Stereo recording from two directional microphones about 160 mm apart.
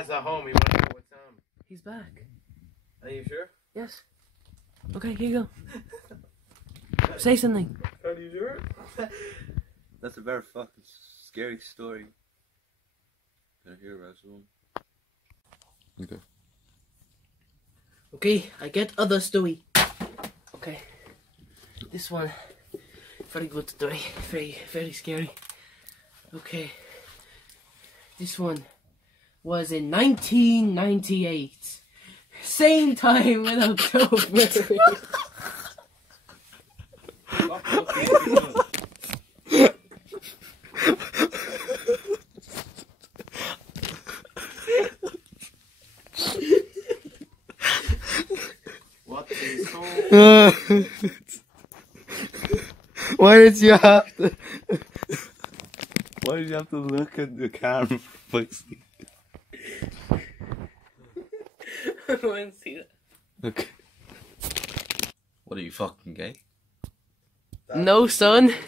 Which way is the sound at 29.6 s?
15° left (ahead or behind).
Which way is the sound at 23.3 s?
15° left (ahead or behind).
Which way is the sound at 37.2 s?
15° right (ahead or behind).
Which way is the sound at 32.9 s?
35° left (ahead or behind).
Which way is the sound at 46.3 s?
Centre (ahead or behind).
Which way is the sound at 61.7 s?
5° right (ahead or behind).